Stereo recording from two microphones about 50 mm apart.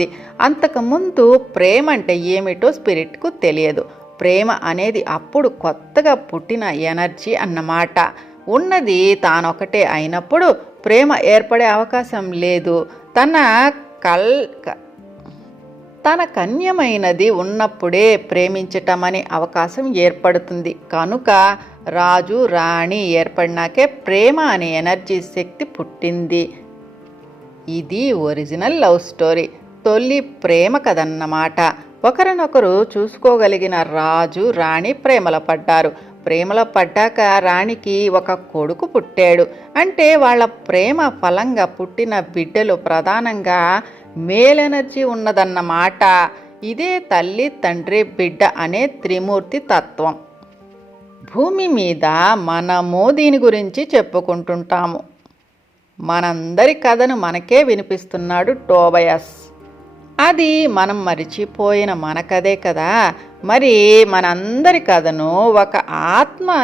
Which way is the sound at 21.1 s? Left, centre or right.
Right.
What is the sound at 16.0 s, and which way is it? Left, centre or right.
A woman's voice, right.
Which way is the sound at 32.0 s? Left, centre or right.
Centre.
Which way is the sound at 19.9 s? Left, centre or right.
Left.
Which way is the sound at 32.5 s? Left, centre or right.
Left.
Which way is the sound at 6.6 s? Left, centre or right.
Centre.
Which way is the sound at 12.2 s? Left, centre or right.
Centre.